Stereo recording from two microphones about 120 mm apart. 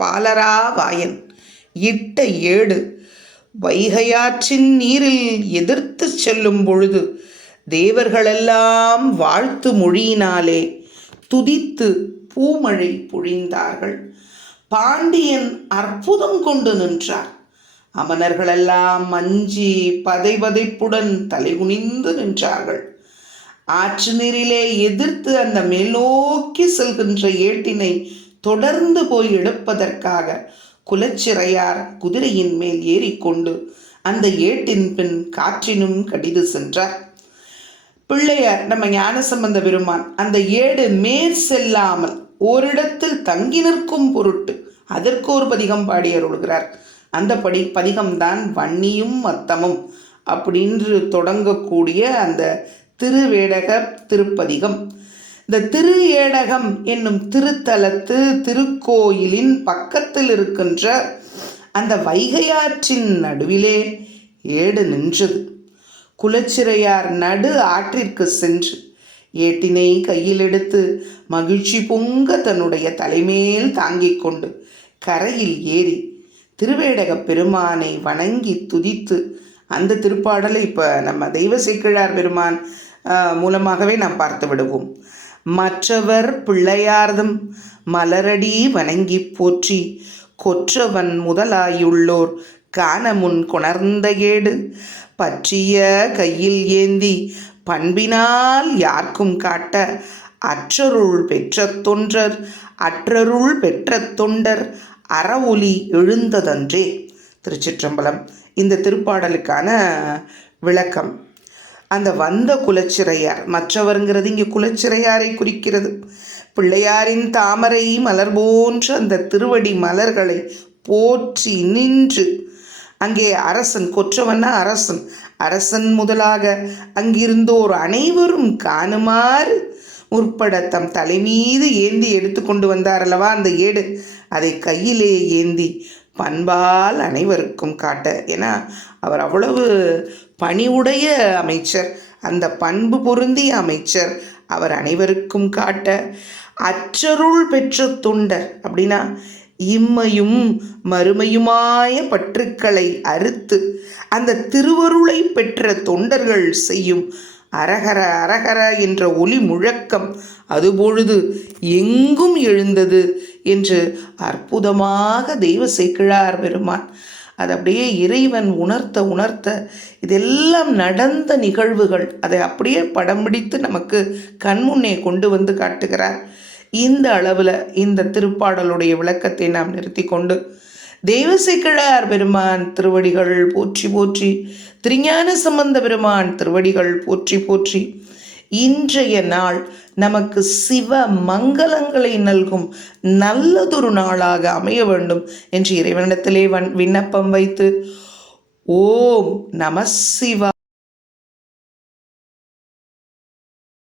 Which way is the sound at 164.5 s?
Centre (ahead or behind).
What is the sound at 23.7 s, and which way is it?
A woman's voice, 55° right (ahead or behind).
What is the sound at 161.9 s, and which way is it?
Speech, centre (ahead or behind).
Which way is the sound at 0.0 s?
Centre (ahead or behind).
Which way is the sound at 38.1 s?
50° right (ahead or behind).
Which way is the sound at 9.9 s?
10° right (ahead or behind).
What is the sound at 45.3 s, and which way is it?
Speech, 40° right (ahead or behind).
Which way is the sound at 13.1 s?
55° right (ahead or behind).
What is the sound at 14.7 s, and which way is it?
Speech, 60° right (ahead or behind).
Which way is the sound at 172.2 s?
10° right (ahead or behind).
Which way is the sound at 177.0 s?
5° right (ahead or behind).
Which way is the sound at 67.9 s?
40° right (ahead or behind).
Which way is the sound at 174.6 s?
5° right (ahead or behind).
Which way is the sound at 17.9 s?
55° right (ahead or behind).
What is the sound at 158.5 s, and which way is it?
Speech, 30° right (ahead or behind).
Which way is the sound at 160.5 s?
5° right (ahead or behind).